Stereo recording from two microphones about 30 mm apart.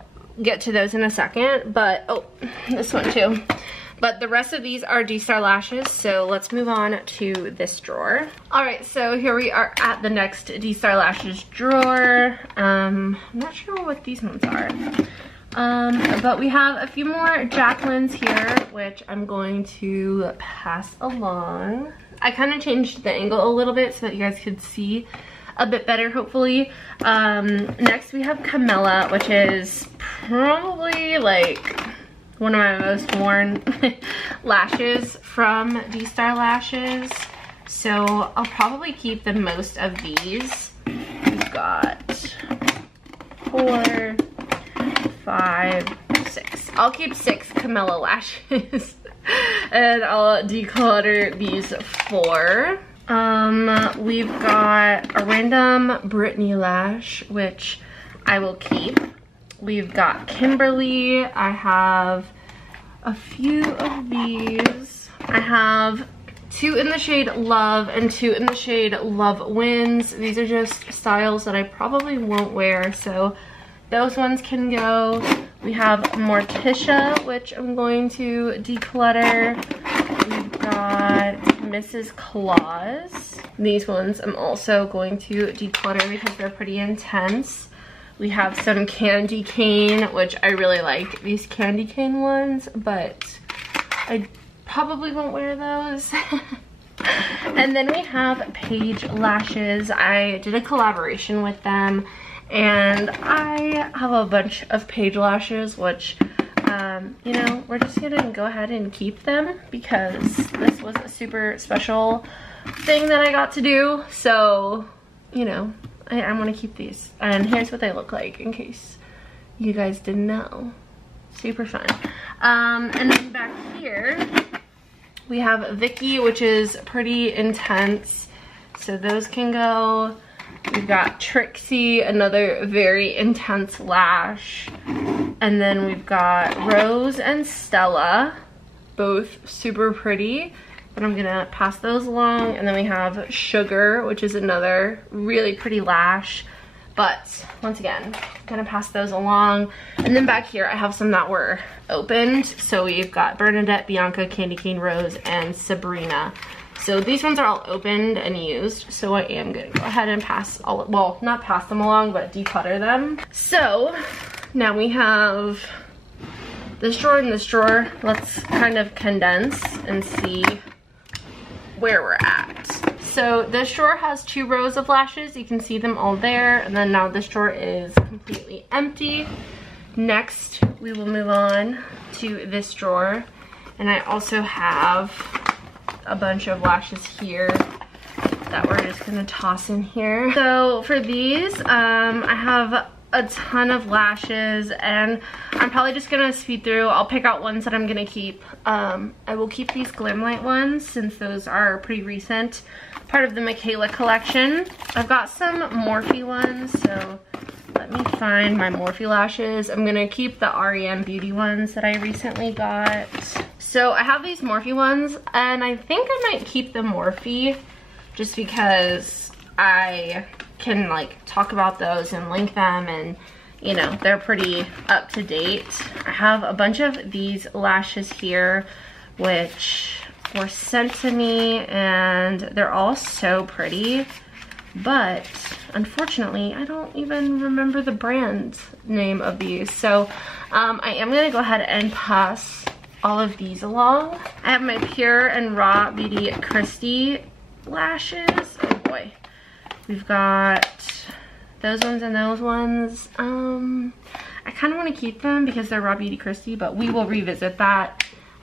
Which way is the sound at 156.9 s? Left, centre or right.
Right.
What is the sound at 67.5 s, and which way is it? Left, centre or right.
Speech, right.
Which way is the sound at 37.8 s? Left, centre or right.
Right.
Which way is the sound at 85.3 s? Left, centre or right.
Centre.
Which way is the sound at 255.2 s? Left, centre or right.
Centre.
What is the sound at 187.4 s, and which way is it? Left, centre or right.
Speech, centre.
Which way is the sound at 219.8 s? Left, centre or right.
Centre.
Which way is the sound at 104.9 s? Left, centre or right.
Right.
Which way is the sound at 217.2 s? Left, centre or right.
Right.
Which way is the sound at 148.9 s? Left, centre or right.
Centre.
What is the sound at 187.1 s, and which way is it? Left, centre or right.
Speech, centre.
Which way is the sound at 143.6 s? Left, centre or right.
Centre.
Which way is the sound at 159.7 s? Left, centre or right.
Centre.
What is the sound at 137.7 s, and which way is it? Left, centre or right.
A woman's voice, centre.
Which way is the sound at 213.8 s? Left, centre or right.
Centre.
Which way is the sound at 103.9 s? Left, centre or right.
Centre.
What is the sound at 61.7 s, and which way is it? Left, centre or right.
A woman's voice, right.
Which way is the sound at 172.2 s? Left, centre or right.
Centre.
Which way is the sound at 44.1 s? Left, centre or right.
Centre.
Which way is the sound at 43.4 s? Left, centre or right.
Centre.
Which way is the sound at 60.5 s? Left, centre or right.
Centre.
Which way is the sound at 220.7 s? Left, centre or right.
Right.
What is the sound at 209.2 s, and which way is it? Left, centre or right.
Speech, right.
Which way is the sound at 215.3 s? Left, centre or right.
Right.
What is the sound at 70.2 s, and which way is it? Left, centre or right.
Speech, centre.